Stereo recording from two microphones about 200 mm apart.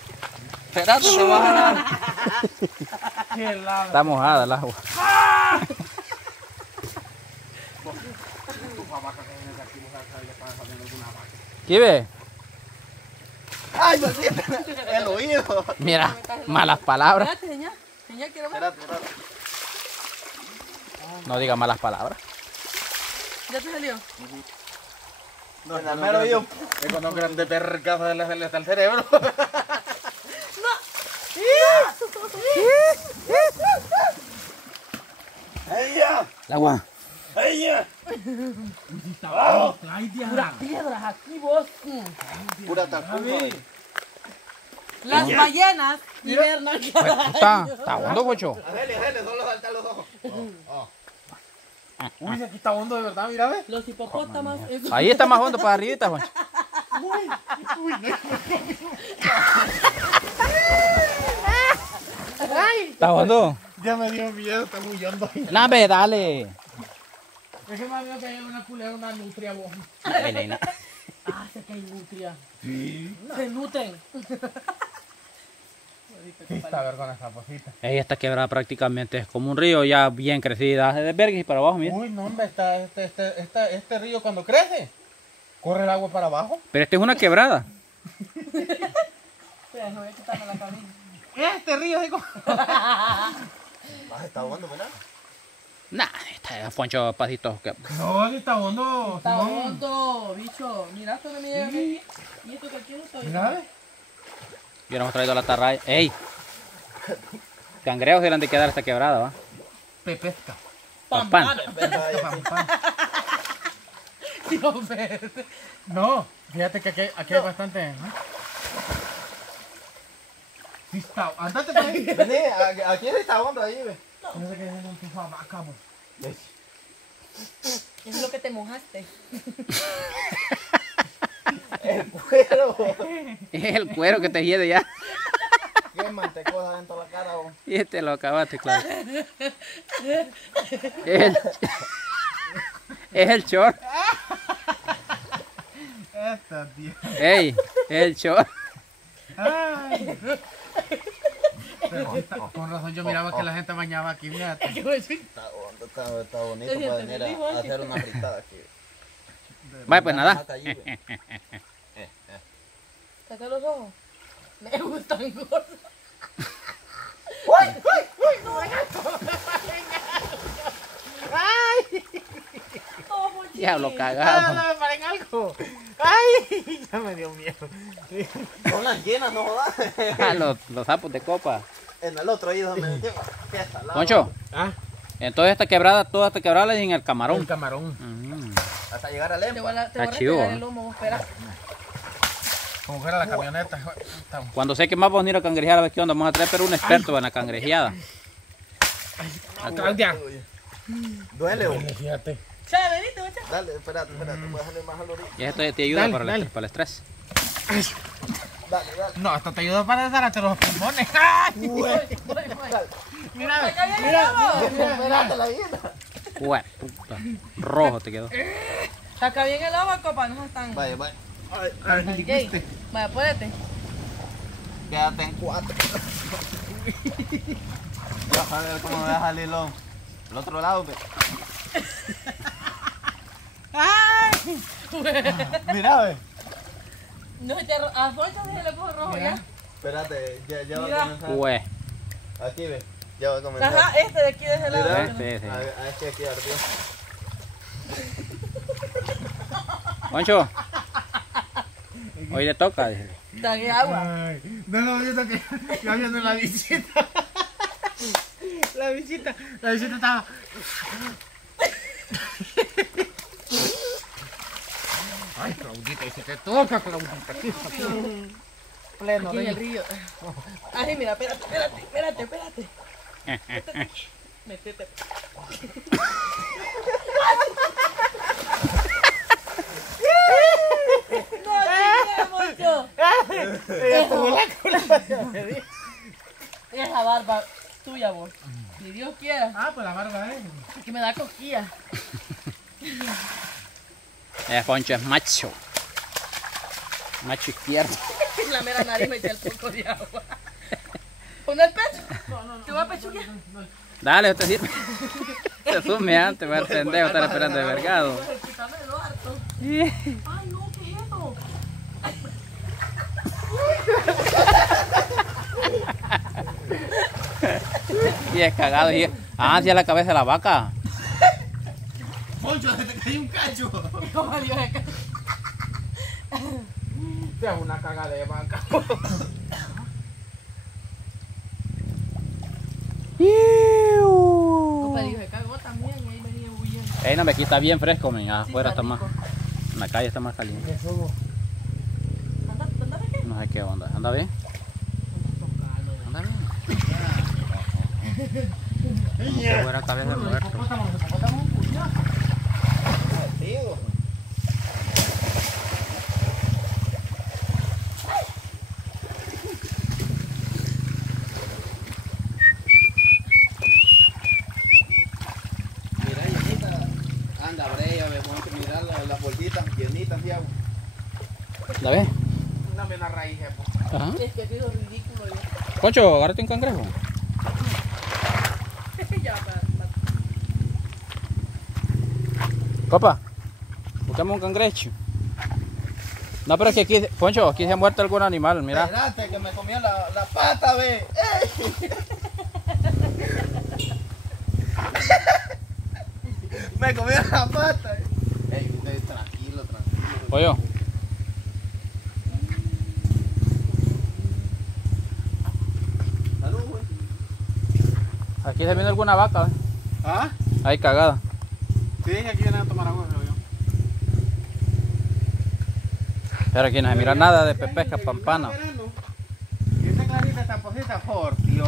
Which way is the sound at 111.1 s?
5° right (ahead or behind).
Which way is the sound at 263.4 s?
20° left (ahead or behind).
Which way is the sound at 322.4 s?
30° right (ahead or behind).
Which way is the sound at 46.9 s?
25° right (ahead or behind).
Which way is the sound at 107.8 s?
10° right (ahead or behind).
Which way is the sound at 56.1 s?
35° right (ahead or behind).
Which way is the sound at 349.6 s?
15° left (ahead or behind).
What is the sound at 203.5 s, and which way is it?
Chop, 15° left (ahead or behind).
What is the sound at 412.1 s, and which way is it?
Speech, 5° right (ahead or behind).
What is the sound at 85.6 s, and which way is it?
Speech, 10° right (ahead or behind).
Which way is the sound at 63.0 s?
10° left (ahead or behind).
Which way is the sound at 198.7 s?
5° right (ahead or behind).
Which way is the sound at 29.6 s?
15° left (ahead or behind).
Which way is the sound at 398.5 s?
25° right (ahead or behind).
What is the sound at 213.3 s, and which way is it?
Speech, 5° right (ahead or behind).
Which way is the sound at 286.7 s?
10° right (ahead or behind).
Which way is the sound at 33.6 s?
15° right (ahead or behind).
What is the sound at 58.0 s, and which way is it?
Speech, 45° left (ahead or behind).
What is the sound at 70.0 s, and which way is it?
Speech, 10° right (ahead or behind).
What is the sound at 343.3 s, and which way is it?
Speech, 15° left (ahead or behind).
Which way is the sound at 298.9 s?
5° right (ahead or behind).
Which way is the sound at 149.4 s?
10° right (ahead or behind).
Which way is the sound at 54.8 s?
10° left (ahead or behind).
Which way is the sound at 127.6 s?
15° left (ahead or behind).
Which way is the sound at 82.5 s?
30° right (ahead or behind).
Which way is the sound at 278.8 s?
Centre (ahead or behind).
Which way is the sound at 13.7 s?
5° right (ahead or behind).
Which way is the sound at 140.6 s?
5° left (ahead or behind).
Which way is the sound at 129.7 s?
Centre (ahead or behind).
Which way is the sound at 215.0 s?
25° left (ahead or behind).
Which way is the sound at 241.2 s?
5° left (ahead or behind).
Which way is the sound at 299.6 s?
5° right (ahead or behind).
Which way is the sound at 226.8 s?
20° right (ahead or behind).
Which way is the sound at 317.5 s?
15° right (ahead or behind).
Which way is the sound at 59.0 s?
5° right (ahead or behind).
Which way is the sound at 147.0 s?
5° left (ahead or behind).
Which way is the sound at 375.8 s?
30° left (ahead or behind).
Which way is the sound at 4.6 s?
5° left (ahead or behind).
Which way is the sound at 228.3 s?
10° left (ahead or behind).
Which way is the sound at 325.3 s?
15° right (ahead or behind).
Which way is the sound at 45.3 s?
15° right (ahead or behind).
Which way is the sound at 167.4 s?
Centre (ahead or behind).